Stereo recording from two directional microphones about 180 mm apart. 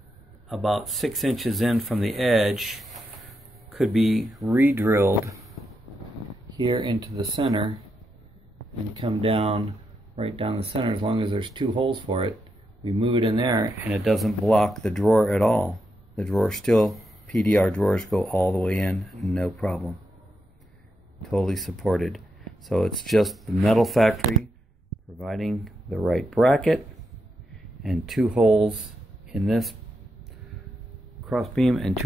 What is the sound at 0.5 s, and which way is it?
Speech, centre (ahead or behind).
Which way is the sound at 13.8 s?
Centre (ahead or behind).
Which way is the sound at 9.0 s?
30° right (ahead or behind).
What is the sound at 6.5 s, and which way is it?
Speech, 25° right (ahead or behind).